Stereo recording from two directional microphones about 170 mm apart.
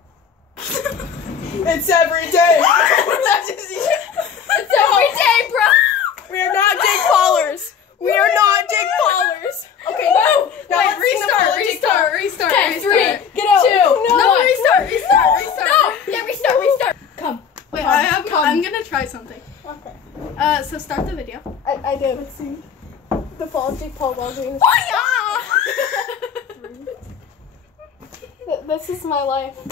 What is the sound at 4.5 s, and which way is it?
Chuckle, 10° left (ahead or behind).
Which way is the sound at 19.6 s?
25° left (ahead or behind).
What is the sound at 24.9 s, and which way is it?
A child's voice, centre (ahead or behind).